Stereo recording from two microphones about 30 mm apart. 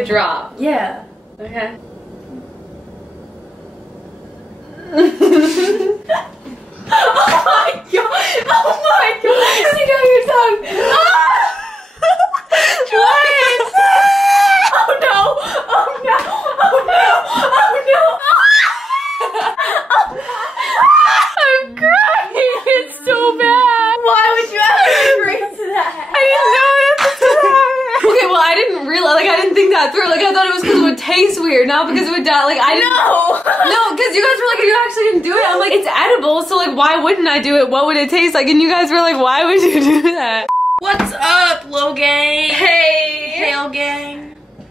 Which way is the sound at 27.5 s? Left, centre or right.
Centre.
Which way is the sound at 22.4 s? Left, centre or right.
Right.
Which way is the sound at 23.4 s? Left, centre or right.
Right.